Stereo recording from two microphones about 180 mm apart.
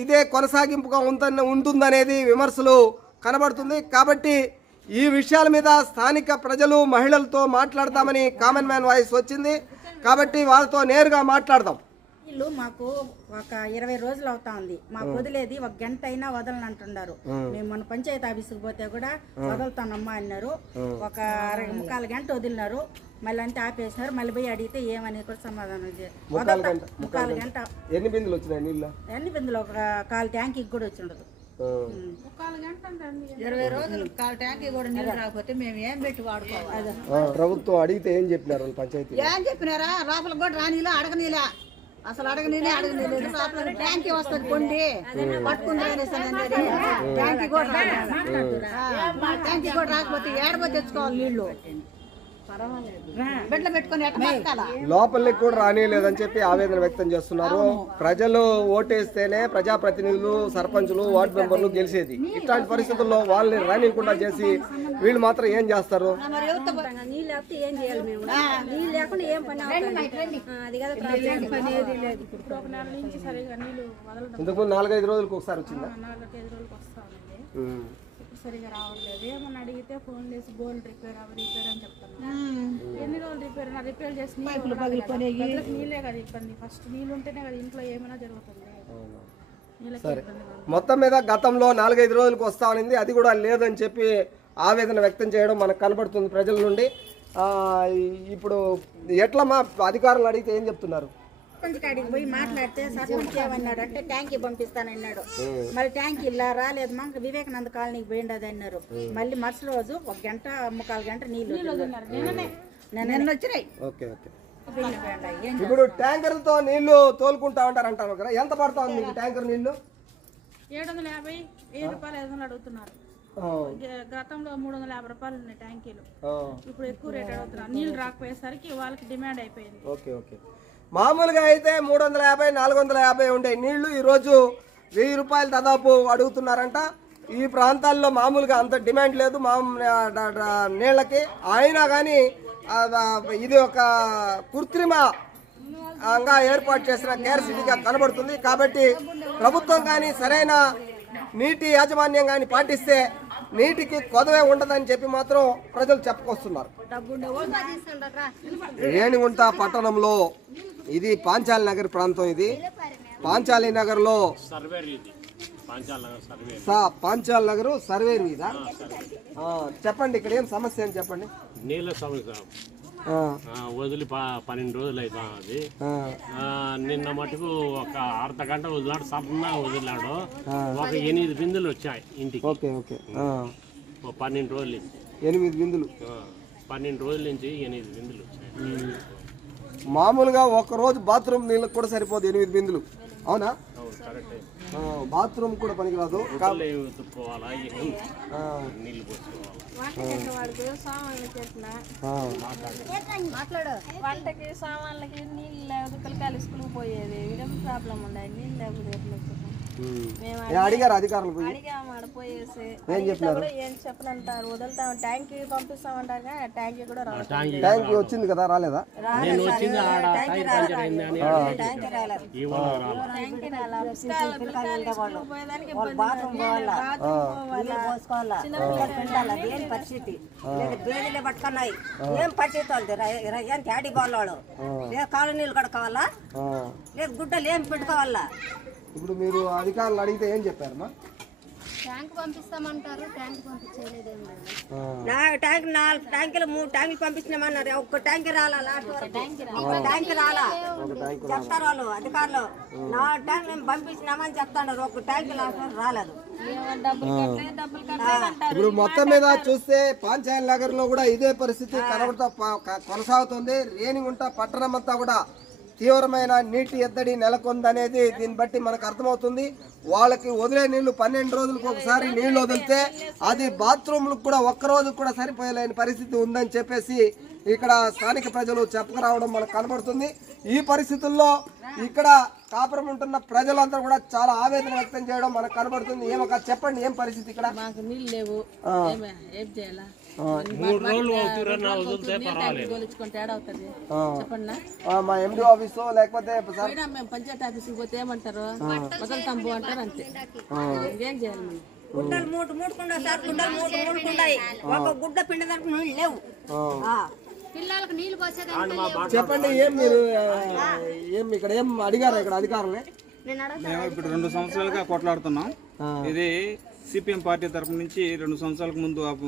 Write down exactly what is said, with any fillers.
ఇదే కొనసాగింపుగా ఉంటుందనేది విమర్శలు కనబడుతుంది. కాబట్టి ఈ విషయాల మీద స్థానిక ప్రజలు మహిళలతో మాట్లాడతామని కామన్ మ్యాన్ వాయిస్ వచ్చింది. కాబట్టి వాళ్ళతో నేరుగా మాట్లాడదాం. ఇల్లు మాకు ఒక ఇరవై రోజులు అవుతా ఉంది. మాకు వదిలేది ఒక గంట అయినా వదలని అంటున్నారు. మేము మన పంచాయతీ ఆఫీసుకు పోతే కూడా వదులుతానమ్మా అన్నారు. ఒక అరగ ముక్కాలు గంట వదిలినారు, మళ్ళీ అంతా ఆపేసినారు. మళ్ళీ పోయి అడిగితే ఏమనేది కూడా సమాధానం ముక్కాలు గంట. ఎన్ని బిందులు వచ్చినాయి నీళ్ళు? ఎన్ని బిందులు? ఒక కాలు ట్యాంకీకి కూడా వచ్చి ఉండదు. ఇరవై రోజులు కాలు ట్యాంకీ కూడా నీళ్ళు రాకపోతే మేము ఏం పెట్టి వాడుకోవాలి? ప్రభుత్వం అడిగితే ఏం చెప్పినారు? పంచాయతీ ఏం చెప్పినారా? లోపల కూడా రానీలా అడగనీలా, అసలు అడగనీలే అడగనీలేదు. ట్యాంకీ వస్తుంది కొండి పట్టుకుని ట్యాంకీ కూడా ట్యాంకీ కూడా రాకపోతే ఏడబో తెచ్చుకోవాలి నీళ్లు. లోపలికి కూడా రానిలేదని చెప్పి ఆవేదన వ్యక్తం చేస్తున్నారు. ప్రజలు ఓటేస్తేనే ప్రజాప్రతినిధులు, సర్పంచులు, వార్డు మెంబర్లు గెలిచేది. ఇట్లాంటి పరిస్థితుల్లో వాళ్ళని రానియకుండా చేసి వీళ్ళు మాత్రం ఏం చేస్తారు? ఏం చేయాలి మేము? నీళ్ళు లేకుండా ఏం పని? ఇంతకు నాలుగైదు రోజులకు ఒకసారి వచ్చిందా? నాలుగైదు రోజులకు వస్తామండి. సరిగా రావట్లేదు. ఏమన్నా అడిగితే ఫోన్ చేసి బోల్ రిపేర్ అవి రిపేర్ అని చెప్తాను. ఎన్ని రోజులు రిపేర్? రిపేర్ చేసి నీళ్ళే కదా ఇబ్బంది. ఫస్ట్ నీళ్ళు ఉంటేనే కదా ఇంట్లో ఏమైనా జరుగుతుంది. సరే, మొత్తం మీద గతంలో నాలుగైదు రోజులకు వస్తామనింది, అది కూడా లేదని చెప్పి ఆవేదన వ్యక్తం చేయడం మనకు కనబడుతుంది ప్రజల నుండి. ఇప్పుడు ఎట్లా మా అధికారులు అడిగితే ఏం చెప్తున్నారు? సర్పంచ్ కాడికి పోయి మాట్లాడితే సర్పంచ్ ఏమన్నాడు అంటే ట్యాంకీ పంపిస్తానన్నాడు. మరి ట్యాంకీ ఇలా రాలేదు. మాకు వివేకానంద కాలనీకి పోయిండది అన్నారు. మళ్ళీ మరుసటి రోజు ఒక గంట ముక్కాలు గంట నీళ్ళు నిన్న వచ్చినాయి. Okay okay. ఇప్పుడు ట్యాంకర్తో నీళ్లు తోలుకుంటా ఉంటారు అంటారు కదా, ఎంత పడతా ఉంది మీకు ట్యాంకర్ నీళ్లు? ఏడు వందల యాభై వెయ్యి రూపాయలు ఐదు వందలు అడుగుతున్నారు. గతంలో మూడు వందల యాభై రూపాయలు ఉన్నాయి ట్యాంకీలు. ఇప్పుడు ఎక్కువ రేట్ అడుగుతున్నారు. నీళ్లు రాకపోయేసరికి వాళ్ళకి డిమాండ్ అయిపోయింది. Okay okay. మామూలుగా అయితే మూడు వందల యాభై నాలుగు వందల యాభై ఉండే నీళ్లు ఈరోజు వెయ్యి రూపాయలు దాదాపు అడుగుతున్నారంట. ఈ ప్రాంతాల్లో మామూలుగా అంత డిమాండ్ లేదు మా నీళ్ళకి. అయినా కానీ ఇది ఒక కృత్రిమంగా ఏర్పాటు చేసిన కేర్ సిటీగా కనబడుతుంది. కాబట్టి ప్రభుత్వం కానీ సరైన నీటి యాజమాన్యం కానీ పాటిస్తే నీటికి కొదవే ఉండదని చెప్పి మాత్రం ప్రజలు చెప్పుకొస్తున్నారు. రేణిగుంట పట్టణంలో ఇది పాంచాలి నగర్ ప్రాంతం. ఇది పాంచాలి నగర్లో పాంచాల్ నగర్ సర్వేరు ఇదా? చెప్పండి, ఇక్కడ ఏం సమస్య అని చెప్పండి. నీళ్ళ సమస్య వదిలి పన్నెండు రోజులు అవుతుంది. నిన్న మటుకు ఒక అర్ధ గంట వదిలాడు, సన్న వదిలాడు. ఒక ఎనిమిది బిందులు వచ్చాయి ఇంటికి. ఓకే ఓకే పన్నెండు రోజుల నుంచి ఎనిమిది బిందులు పన్నెండు రోజుల నుంచి ఎనిమిది బిందులు వచ్చాయి. మామూలుగా ఒక రోజు బాత్రూమ్ నీళ్ళకి కూడా సరిపోదు ఎనిమిది బిందులు, అవునా? బాత్రూమ్ కూడా పనికిరాదు. వంటకి సామాన్లకి నీళ్ళు లేదు, పిల్లకాయలు స్కూల్ పోయేది, ఇదేం ప్రాబ్లం ఉండదు. నీళ్ళు లేకపోతే అడిగారు అధికారులు, అడిగాము. ఆడ పోయేసి ఏం చెప్పనంటారు, వదులుతాం, ట్యాంక్ పంపిస్తామంటారు. ట్యాంక్ కూడా రాలేదు. ట్యాంక్ వచ్చింది కదా, రాలేదా? పరిస్థితి బేదీలే పట్టుకున్నాయి. ఏం పరిస్థితి వాళ్ళది? ఆడి బాగాడు లేక కాలు నీళ్ళు కడుకోవాలా, లేక గుడ్డలు ఏం పెట్టుకోవాలా? ఇప్పుడు మీరు అధికారులు అడిగితే ఏం చెప్పారమ్మా? ట్యాంక్ పంపిస్తామంటారు. ట్యాంక్ పంపించలేదేమో. ట్యాంక్ నాలుగు ట్యాంకులు మూడు ట్యాంకులు పంపించినామన్నారు. ఒక్క ట్యాంక్ రాలా, లాస్ట్ వరకు ట్యాంక్ రాలా చెప్తారు వాళ్ళు అధికారులు. నాలుగు ట్యాంక్ మేము పంపించినామని చెప్తారు, ఒక్క ట్యాంక్ లాస్ట్ వరకు రాలేదు. ఇప్పుడు మొత్తం మీద చూస్తే పాంచాయల్ నగర్ లో కూడా ఇదే పరిస్థితి కనబడుతూ కొనసాగుతుంది. రేణిగుంట పట్టణం అంతా కూడా తీవ్రమైన నీటి ఎద్దడి నెలకొందనేది దీన్ని బట్టి మనకు అర్థమవుతుంది. వాళ్ళకి వదిలే నీళ్లు పన్నెండు రోజులకు ఒకసారి నీళ్లు వదిలితే అది బాత్రూమ్లకు కూడా ఒక్కరోజు కూడా సరిపోయలేని పరిస్థితి ఉందని చెప్పేసి ఇక్కడ స్థానిక ప్రజలు చెప్పుకురావడం మనకు కనబడుతుంది. ఈ పరిస్థితుల్లో ఇక్కడ కాపురం ఉంటున్న ప్రజలంతా కూడా చాలా ఆవేదన వ్యక్తం చేయడం మనకు కనబడుతుంది. ఏమొక చెప్పండి, ఏం పరిస్థితి ఇక్కడ? మాకు నీళ్ళు లేవు, ఏం చేయాలా? మా ఎండి ఆఫీస్ లేకపోతే పంచాయతీ ఆఫీస్కి పోతే ఏమంటారు, మొదలు తంబు అంటారు, అంతే. ఏం చేయాలి? గుడ్డలు మూడు మూడుకుండా సార్, గుడ్డలు మూడు మూడుకుంటాయి, ఒక గుడ్డ పిండదానికి నీళ్ళు లేవు. పిల్లలకు నీళ్ళు పోసేది చెప్పండి. ఏం మీరు ఏం ఇక్కడ ఏం అడిగారా ఇక్కడ అధికారులే? మేము ఇప్పుడు రెండు సంవత్సరాలుగా కొట్లాడుతున్నాం. ఇది సిపిఎం పార్టీ తరఫు నుంచి రెండు సంవత్సరాలకు ముందు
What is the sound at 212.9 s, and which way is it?
Speech, 10° right (ahead or behind).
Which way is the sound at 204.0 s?
5° right (ahead or behind).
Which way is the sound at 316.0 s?
5° right (ahead or behind).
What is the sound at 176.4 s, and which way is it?
Speech, 15° left (ahead or behind).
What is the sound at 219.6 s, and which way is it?
Speech, 65° right (ahead or behind).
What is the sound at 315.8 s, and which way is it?
Speech, 10° left (ahead or behind).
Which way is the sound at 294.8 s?
5° right (ahead or behind).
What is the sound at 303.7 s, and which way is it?
Speech, 60° left (ahead or behind).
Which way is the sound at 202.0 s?
10° right (ahead or behind).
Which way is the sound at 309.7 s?
50° left (ahead or behind).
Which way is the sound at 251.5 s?
10° left (ahead or behind).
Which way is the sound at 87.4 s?
15° left (ahead or behind).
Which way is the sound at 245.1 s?
55° left (ahead or behind).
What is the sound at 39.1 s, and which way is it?
A woman's voice, 20° right (ahead or behind).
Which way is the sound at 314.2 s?
5° right (ahead or behind).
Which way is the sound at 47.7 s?
60° left (ahead or behind).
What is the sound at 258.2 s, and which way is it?
Speech, centre (ahead or behind).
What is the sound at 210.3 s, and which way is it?
Speech, 5° right (ahead or behind).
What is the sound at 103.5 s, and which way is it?
A woman's voice, 25° left (ahead or behind).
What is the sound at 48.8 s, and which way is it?
A woman's voice, 10° right (ahead or behind).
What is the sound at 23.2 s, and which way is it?
A woman's voice, 10° left (ahead or behind).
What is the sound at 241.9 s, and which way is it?
Speech, centre (ahead or behind).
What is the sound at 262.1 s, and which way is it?
Speech, 5° right (ahead or behind).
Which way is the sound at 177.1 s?
35° left (ahead or behind).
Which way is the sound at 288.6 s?
5° right (ahead or behind).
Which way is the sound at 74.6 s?
Centre (ahead or behind).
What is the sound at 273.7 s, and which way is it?
Speech, 5° right (ahead or behind).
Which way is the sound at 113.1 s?
55° right (ahead or behind).